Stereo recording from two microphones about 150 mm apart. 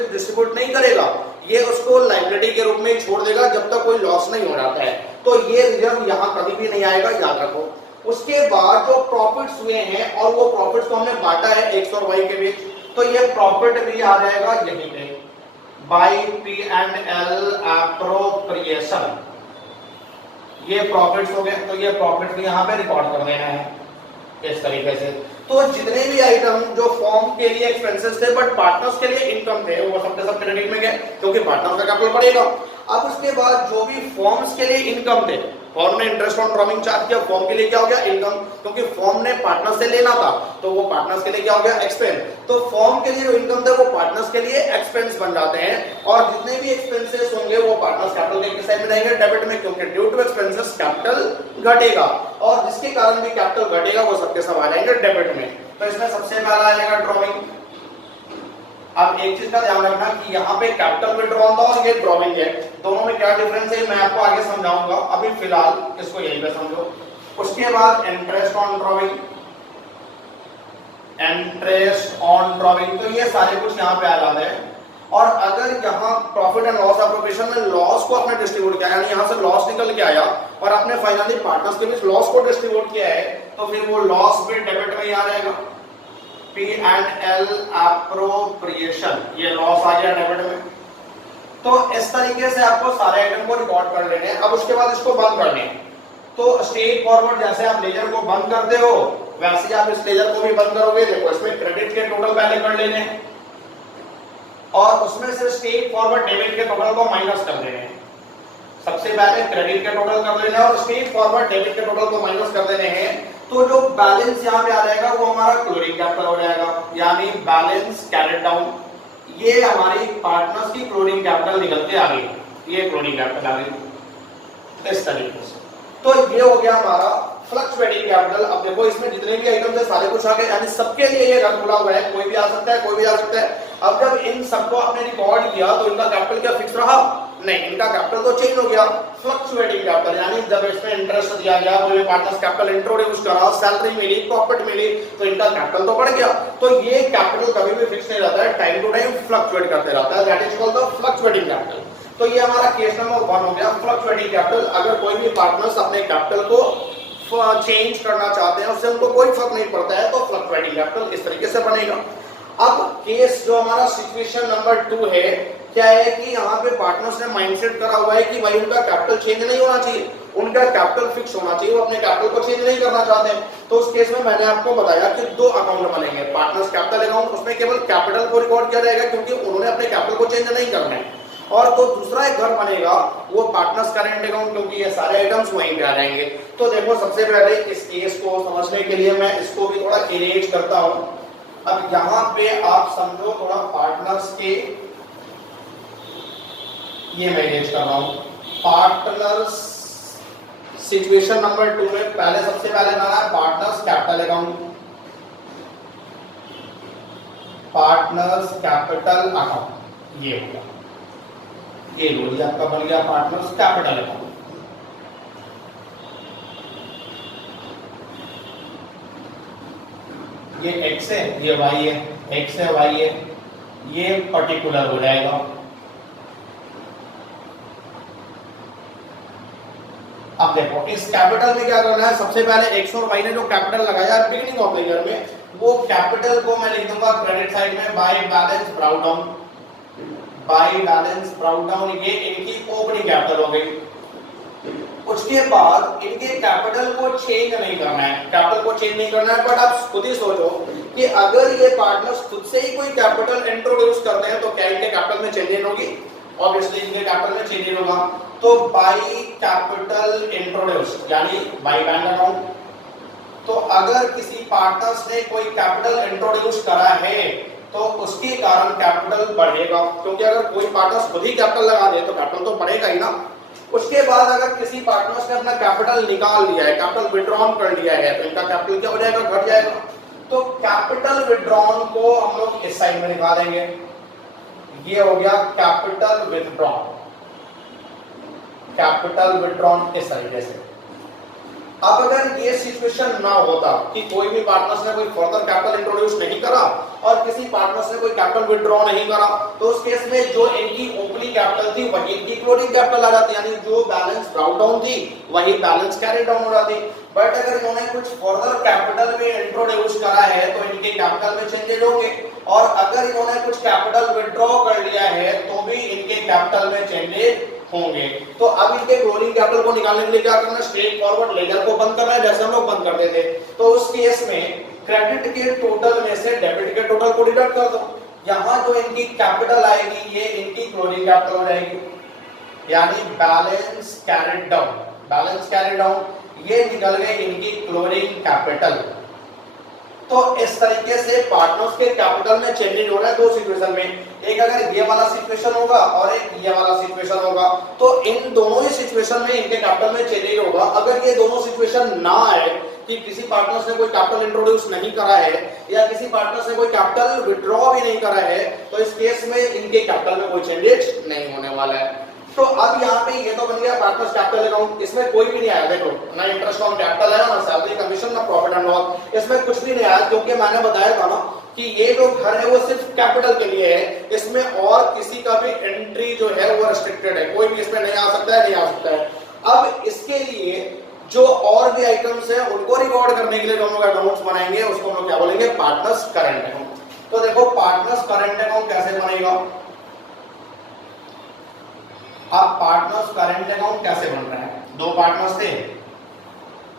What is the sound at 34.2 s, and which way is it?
A man's voice, 10° right (ahead or behind).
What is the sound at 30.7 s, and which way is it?
A man's voice, 20° right (ahead or behind).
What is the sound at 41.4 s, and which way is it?
A man's voice, 25° right (ahead or behind).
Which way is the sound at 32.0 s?
35° right (ahead or behind).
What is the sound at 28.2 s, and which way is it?
Speech, 15° right (ahead or behind).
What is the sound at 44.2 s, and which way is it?
Speech, 15° right (ahead or behind).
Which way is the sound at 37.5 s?
20° right (ahead or behind).